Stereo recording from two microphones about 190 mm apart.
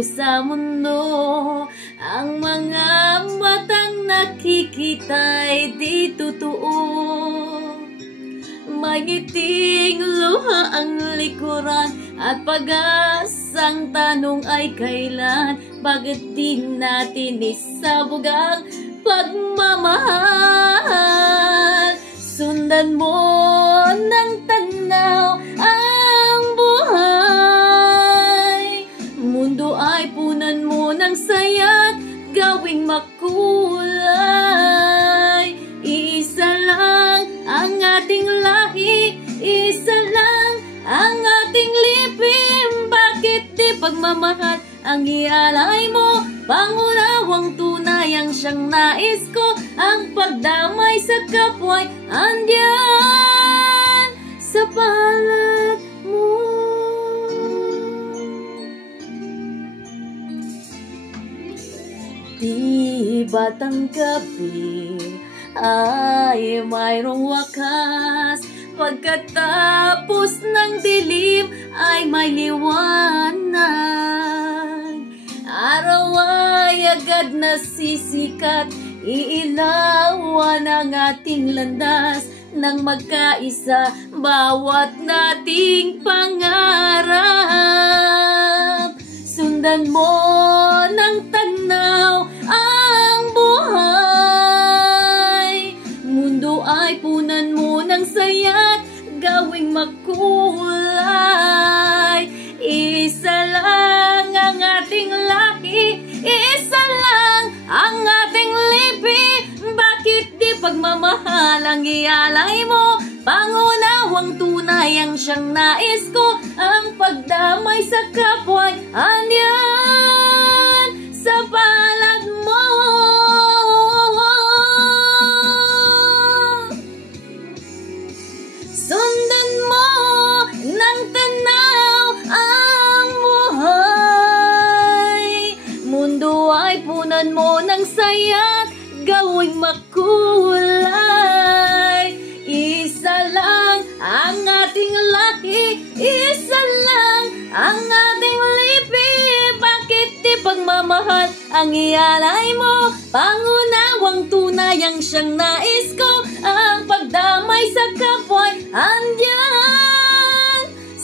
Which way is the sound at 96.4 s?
25° right (ahead or behind).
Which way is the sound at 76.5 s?
10° right (ahead or behind).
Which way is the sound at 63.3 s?
15° right (ahead or behind).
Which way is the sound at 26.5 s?
25° right (ahead or behind).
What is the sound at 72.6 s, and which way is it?
Music, 5° right (ahead or behind).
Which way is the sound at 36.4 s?
10° right (ahead or behind).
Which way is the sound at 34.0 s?
10° right (ahead or behind).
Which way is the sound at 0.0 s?
5° right (ahead or behind).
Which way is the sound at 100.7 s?
10° right (ahead or behind).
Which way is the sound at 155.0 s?
5° right (ahead or behind).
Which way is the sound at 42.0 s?
30° right (ahead or behind).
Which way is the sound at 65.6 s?
10° right (ahead or behind).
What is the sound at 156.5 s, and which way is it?
Female singing, 5° right (ahead or behind).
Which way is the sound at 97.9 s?
5° right (ahead or behind).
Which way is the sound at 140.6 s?
10° right (ahead or behind).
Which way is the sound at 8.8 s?
10° right (ahead or behind).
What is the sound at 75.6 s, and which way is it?
Music, 10° right (ahead or behind).